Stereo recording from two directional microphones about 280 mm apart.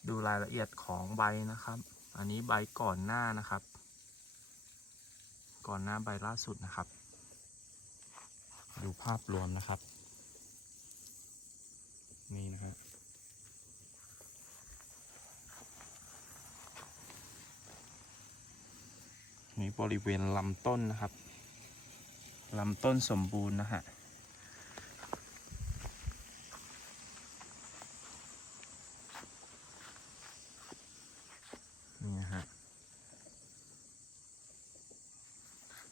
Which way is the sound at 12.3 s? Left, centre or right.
Left.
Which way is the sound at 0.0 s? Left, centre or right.
Centre.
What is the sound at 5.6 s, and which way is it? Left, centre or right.
Speech, centre.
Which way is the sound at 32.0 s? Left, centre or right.
Centre.